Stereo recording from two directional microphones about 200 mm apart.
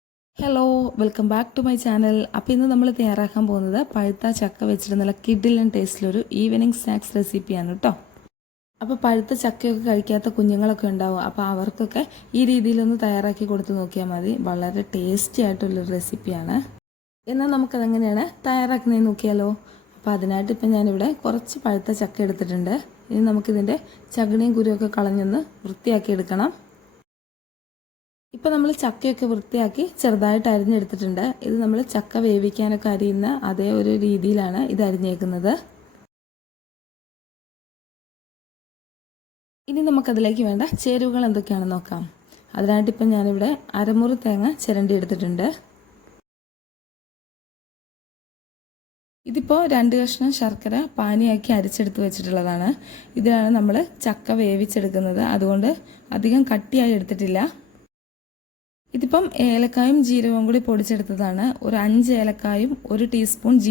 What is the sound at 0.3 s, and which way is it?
Speech, 40° left (ahead or behind).